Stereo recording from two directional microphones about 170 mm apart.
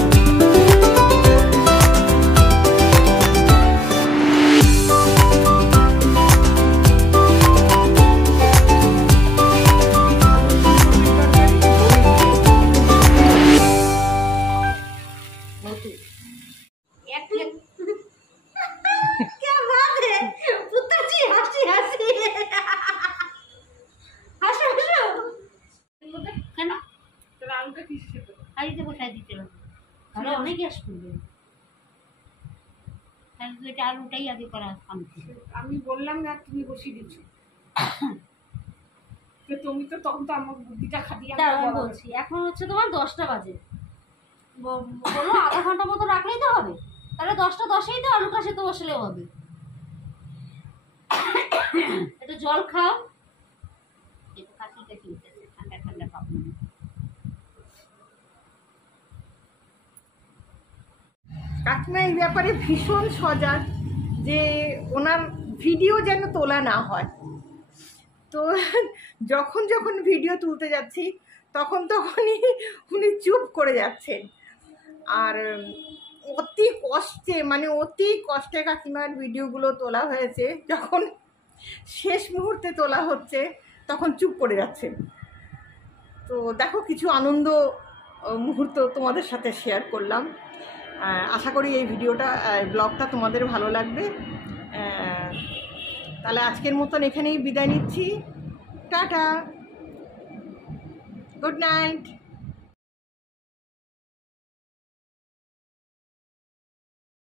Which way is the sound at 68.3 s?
20° left (ahead or behind).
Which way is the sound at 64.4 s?
15° left (ahead or behind).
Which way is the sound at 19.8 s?
55° left (ahead or behind).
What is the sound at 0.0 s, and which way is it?
Music, centre (ahead or behind).